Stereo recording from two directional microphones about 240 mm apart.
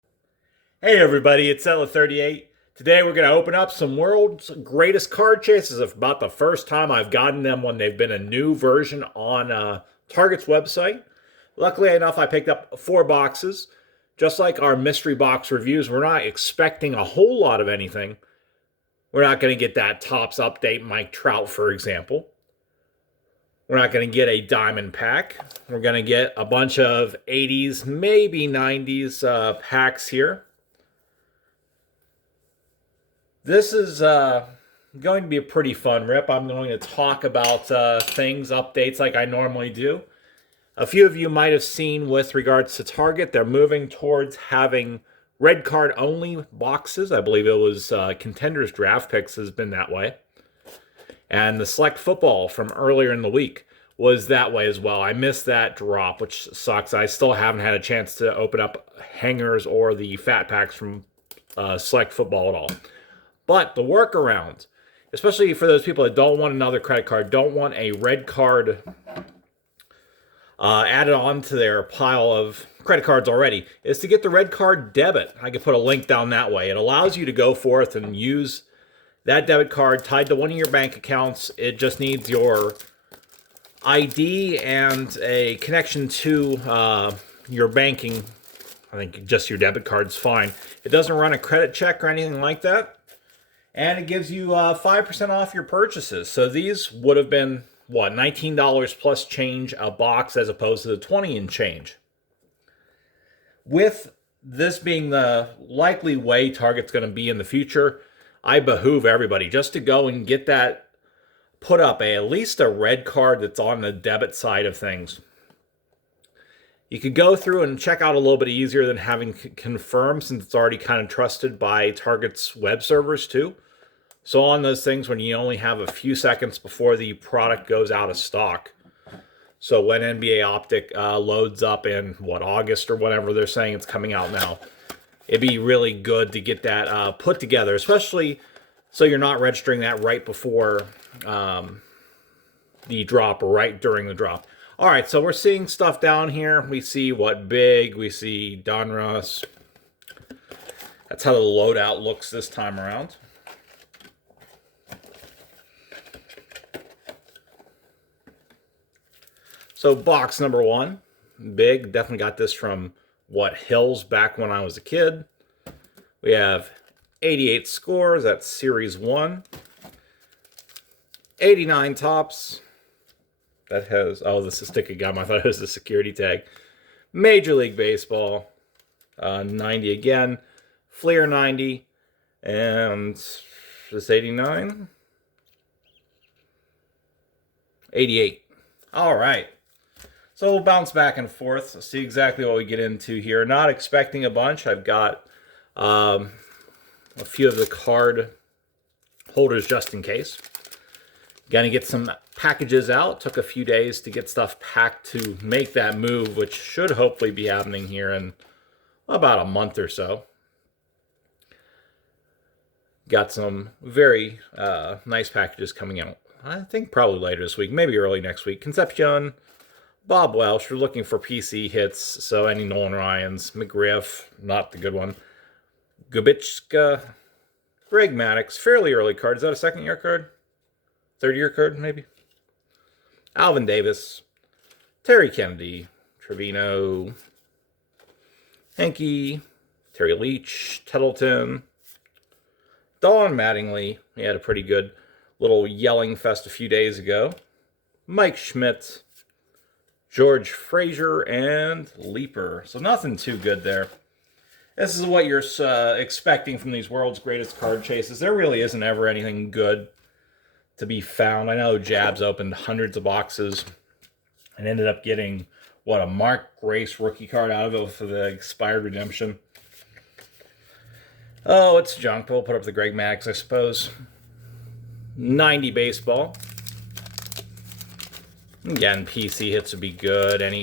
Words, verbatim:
Hey everybody, it's Ella thirty-eight. Today we're going to open up some world's greatest card chases. It's about the first time I've gotten them when they've been a new version on uh, Target's website. Luckily enough, I picked up four boxes. Just like our mystery box reviews, we're not expecting a whole lot of anything. We're not going to get that Topps update Mike Trout, for example. We're not going to get a diamond pack. We're going to get a bunch of eighties, maybe nineties uh, packs here. This is uh, going to be a pretty fun rip. I'm going to talk about uh, things, updates like I normally do. A few of you might have seen with regards to Target, they're moving towards having red card only boxes. I believe it was uh, Contenders Draft Picks has been that way. And the Select Football from earlier in the week was that way as well. I missed that drop, which sucks. I still haven't had a chance to open up hangers or the fat packs from uh, Select Football at all. But the workaround, especially for those people that don't want another credit card, don't want a red card uh, added on to their pile of credit cards already, is to get the red card debit. I could put a link down that way. It allows you to go forth and use that debit card tied to one of your bank accounts. It just needs your I D and a connection to uh, your banking. I think just your debit card's fine. It doesn't run a credit check or anything like that. And it gives you uh, five percent off your purchases. So these would have been, what, nineteen dollars plus change a box as opposed to the twenty dollars and change. With this being the likely way Target's going to be in the future, I behoove everybody just to go and get that, put up a, at least a red card that's on the debit side of things. You could go through and check out a little bit easier than having confirmed, since it's already kind of trusted by Target's web servers too. So on those things when you only have a few seconds before the product goes out of stock. So when N B A Optic uh, loads up in, what, August or whatever they're saying it's coming out now, it'd be really good to get that uh, put together, especially so you're not registering that right before um, the drop or right during the drop. All right, so we're seeing stuff down here. We see, what, Big. We see Donruss. That's how the loadout looks this time around. So box number one, Big. Definitely got this from, what, Hills back when I was a kid. We have eighty-eight scores. That's Series one. eighty-nine Topps. That has, oh, this is sticky gum. I thought it was a security tag. Major League Baseball, uh, ninety again. Fleer ninety, and this eighty-nine? eighty-eight. All right. So we'll bounce back and forth, see exactly what we get into here. Not expecting a bunch. I've got um, a few of the card holders just in case. Gonna get some packages out. Took a few days to get stuff packed to make that move, which should hopefully be happening here in about a month or so. Got some very uh, nice packages coming out. I think probably later this week, maybe early next week. Concepcion, Bob Welch. We're looking for P C hits, so any Nolan Ryans, McGriff, not the good one. Gubitschka, Greg Maddux, fairly early card. Is that a second year card? Third year card, maybe? Alvin Davis, Terry Kennedy, Trevino, Henke, Terry Leach, Tettleton, Don Mattingly. He had a pretty good little yelling fest a few days ago. Mike Schmidt, George Frazier, and Leaper. So nothing too good there. This is what you're uh, expecting from these world's greatest card chases. There really isn't ever anything good to be found. I know Jabs opened hundreds of boxes and ended up getting, what, a Mark Grace rookie card out of it for the expired redemption. Oh, it's junk. We'll put up the Greg Maddux, I suppose. ninety baseball. Again, P C hits would be good. Any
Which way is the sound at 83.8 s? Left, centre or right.
Left.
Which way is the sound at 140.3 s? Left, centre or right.
Left.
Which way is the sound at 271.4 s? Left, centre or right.
Left.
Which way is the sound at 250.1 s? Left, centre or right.
Left.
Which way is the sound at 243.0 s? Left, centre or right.
Left.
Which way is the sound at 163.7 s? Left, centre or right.
Left.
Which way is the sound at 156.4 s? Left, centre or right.
Left.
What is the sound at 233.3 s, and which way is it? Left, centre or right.
Speech, left.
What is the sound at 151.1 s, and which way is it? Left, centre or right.
Speech, left.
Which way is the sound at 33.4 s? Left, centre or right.
Left.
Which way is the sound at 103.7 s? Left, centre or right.
Left.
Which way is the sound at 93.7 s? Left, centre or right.
Left.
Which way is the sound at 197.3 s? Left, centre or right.
Left.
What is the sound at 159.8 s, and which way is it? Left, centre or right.
Speech, left.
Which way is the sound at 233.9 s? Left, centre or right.
Left.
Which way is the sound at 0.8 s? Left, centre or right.
Left.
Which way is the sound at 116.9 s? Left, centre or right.
Left.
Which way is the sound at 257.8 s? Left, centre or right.
Left.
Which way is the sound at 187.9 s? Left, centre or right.
Left.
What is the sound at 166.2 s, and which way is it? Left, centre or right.
Speech, left.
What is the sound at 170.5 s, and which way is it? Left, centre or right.
Crumpling, centre.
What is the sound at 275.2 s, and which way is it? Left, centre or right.
Speech, left.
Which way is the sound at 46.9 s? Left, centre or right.
Left.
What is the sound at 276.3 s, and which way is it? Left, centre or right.
Crumpling, centre.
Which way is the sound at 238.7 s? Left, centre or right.
Left.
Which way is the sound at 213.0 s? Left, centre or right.
Left.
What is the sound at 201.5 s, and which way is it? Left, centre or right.
Speech, left.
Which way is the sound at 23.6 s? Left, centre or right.
Left.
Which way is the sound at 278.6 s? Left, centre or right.
Left.